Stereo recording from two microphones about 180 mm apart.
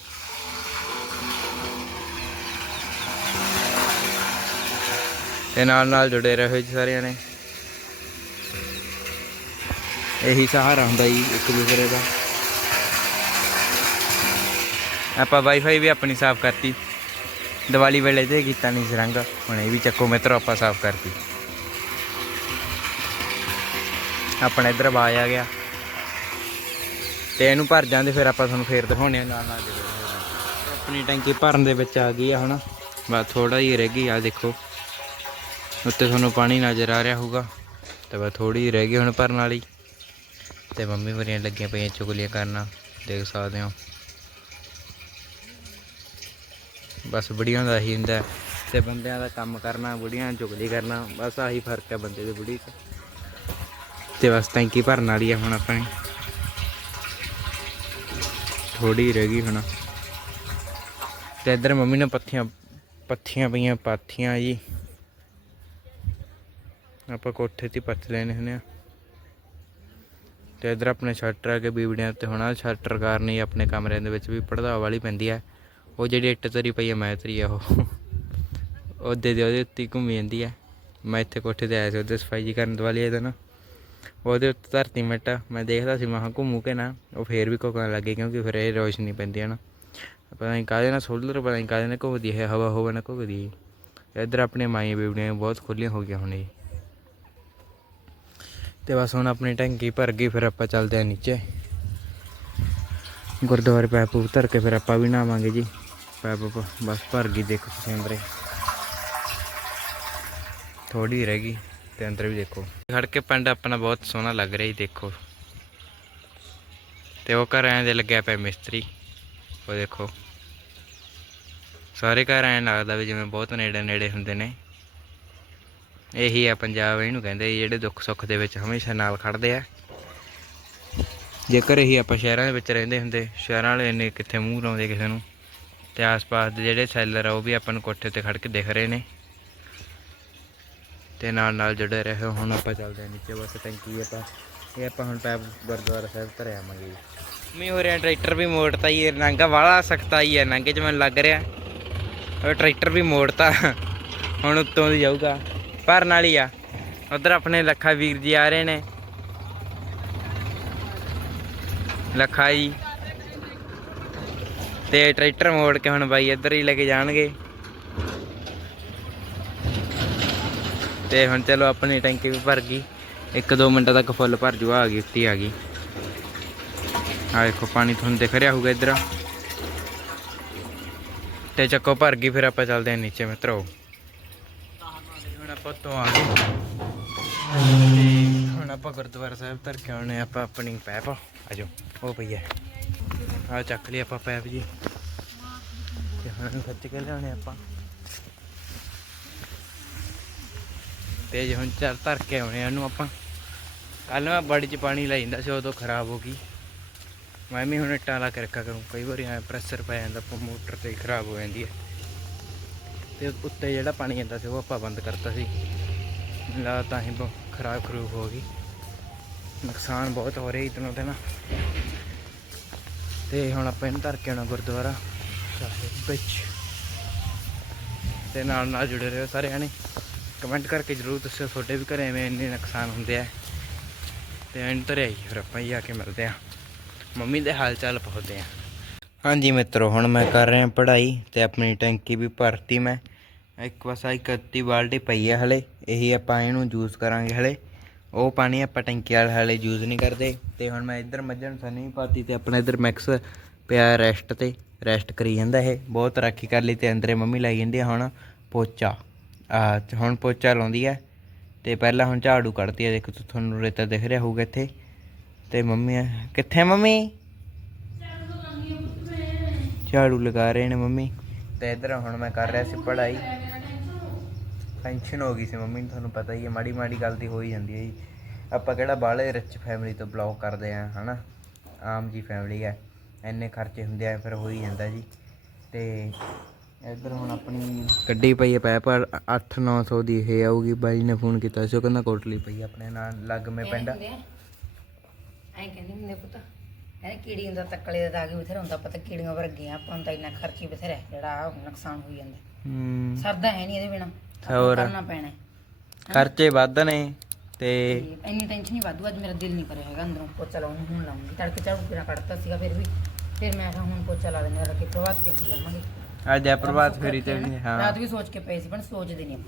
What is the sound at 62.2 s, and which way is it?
Speech, 5° left (ahead or behind).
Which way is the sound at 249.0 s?
20° left (ahead or behind).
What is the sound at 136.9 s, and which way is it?
Speech, 5° left (ahead or behind).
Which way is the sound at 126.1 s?
5° left (ahead or behind).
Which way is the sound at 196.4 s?
25° left (ahead or behind).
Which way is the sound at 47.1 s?
5° left (ahead or behind).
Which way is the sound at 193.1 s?
Centre (ahead or behind).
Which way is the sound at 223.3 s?
5° left (ahead or behind).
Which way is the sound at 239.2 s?
25° left (ahead or behind).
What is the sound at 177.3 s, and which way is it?
Speech, 5° left (ahead or behind).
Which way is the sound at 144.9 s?
25° left (ahead or behind).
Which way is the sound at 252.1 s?
35° left (ahead or behind).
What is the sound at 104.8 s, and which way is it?
Speech, centre (ahead or behind).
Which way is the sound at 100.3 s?
15° right (ahead or behind).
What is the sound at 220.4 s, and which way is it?
Speech, 5° left (ahead or behind).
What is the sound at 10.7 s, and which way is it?
Speech, 45° left (ahead or behind).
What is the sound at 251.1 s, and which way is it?
Speech, centre (ahead or behind).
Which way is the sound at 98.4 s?
10° right (ahead or behind).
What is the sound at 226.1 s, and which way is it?
Speech, 15° right (ahead or behind).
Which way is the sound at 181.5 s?
5° left (ahead or behind).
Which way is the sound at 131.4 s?
55° left (ahead or behind).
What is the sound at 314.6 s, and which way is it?
Speech, 5° left (ahead or behind).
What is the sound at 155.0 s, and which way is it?
Speech, 25° left (ahead or behind).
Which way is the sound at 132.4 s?
15° left (ahead or behind).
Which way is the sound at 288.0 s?
50° right (ahead or behind).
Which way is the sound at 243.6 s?
5° left (ahead or behind).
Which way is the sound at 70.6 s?
5° right (ahead or behind).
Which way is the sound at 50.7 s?
5° right (ahead or behind).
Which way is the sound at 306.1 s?
Centre (ahead or behind).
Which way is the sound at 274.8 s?
15° left (ahead or behind).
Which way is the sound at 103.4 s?
Centre (ahead or behind).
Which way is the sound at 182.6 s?
5° left (ahead or behind).